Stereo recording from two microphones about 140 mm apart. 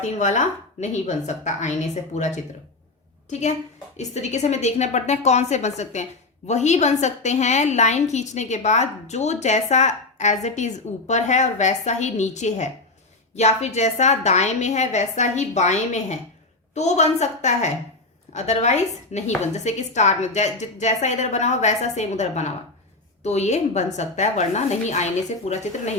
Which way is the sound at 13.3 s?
55° left (ahead or behind).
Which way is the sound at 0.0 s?
60° left (ahead or behind).